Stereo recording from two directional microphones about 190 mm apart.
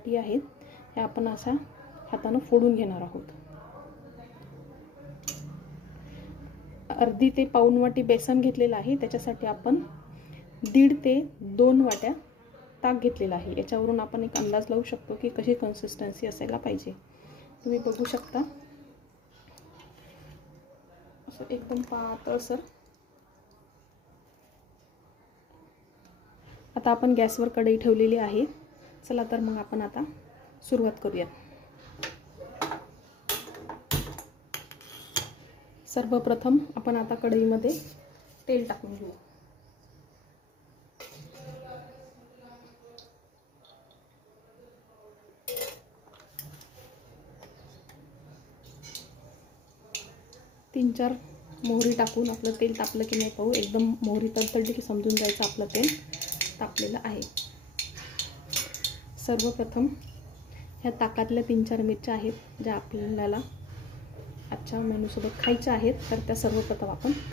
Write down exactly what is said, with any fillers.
आहेत हे आपण असा हाताने फोडून घेणार आहोत। अर्धी ते पाऊण वाटी बेसन घेतलेलं आहे, त्याच्यासाठी आपण दीड ते दोन वाट्या ताक घेतलेलं आहे। याच्यावरून आपण एक अंदाज लावू शकतो की कशी कन्सिस्टन्सी असायला पाहिजे। तुम्ही बघू शकता असं एकदम पातळसर। आता आपण गॅसवर कढई ठेवलेली आहे। चला तर मग आपण आता सुरुवात करूया। सर्वप्रथम आपण आता कढईमध्ये तेल टाकून घेऊ। तीन चार मोहरी टाकून आपलं तेल तापलं की नाही पाहू। एकदम मोहरी तडतडली की समजून जायचं आपलं तेल तापलेलं आहे। सर्वप्रथम ह्या ताकातल्या तीन चार मिरच्या आहेत ज्या आपल्याला आजच्या मेनूसोबत खायच्या आहेत, तर त्या सर्वप्रथम आपण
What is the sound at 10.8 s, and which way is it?
Speech, 45° left (ahead or behind).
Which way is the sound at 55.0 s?
10° left (ahead or behind).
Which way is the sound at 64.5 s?
55° left (ahead or behind).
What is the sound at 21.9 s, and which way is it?
Speech, 55° left (ahead or behind).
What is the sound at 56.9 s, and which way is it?
A woman's voice, 50° left (ahead or behind).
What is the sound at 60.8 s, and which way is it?
A woman's voice, 45° left (ahead or behind).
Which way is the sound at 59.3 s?
30° left (ahead or behind).